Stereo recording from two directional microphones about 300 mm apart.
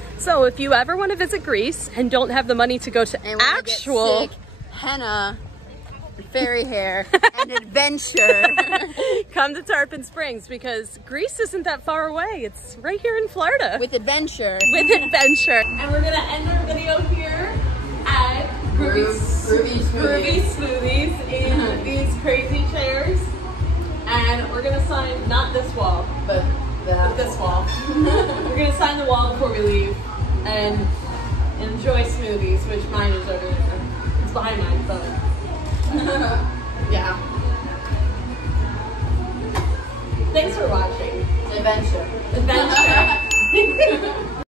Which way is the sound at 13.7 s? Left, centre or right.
Centre.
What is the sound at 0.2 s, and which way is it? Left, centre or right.
A woman's voice, centre.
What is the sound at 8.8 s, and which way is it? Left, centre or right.
Speech, centre.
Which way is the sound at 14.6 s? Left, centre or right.
Centre.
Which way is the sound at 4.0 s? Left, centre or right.
Centre.